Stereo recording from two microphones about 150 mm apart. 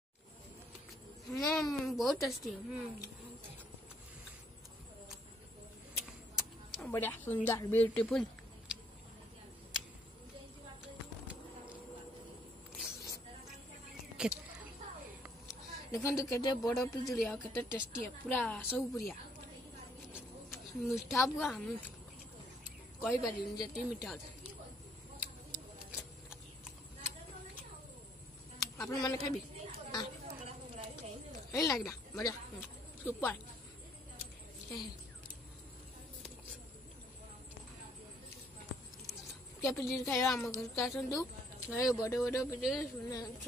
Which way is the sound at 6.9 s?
15° left (ahead or behind).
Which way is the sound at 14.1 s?
5° right (ahead or behind).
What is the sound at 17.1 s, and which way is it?
A woman's voice, 5° left (ahead or behind).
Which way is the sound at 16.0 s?
20° left (ahead or behind).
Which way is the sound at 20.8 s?
Centre (ahead or behind).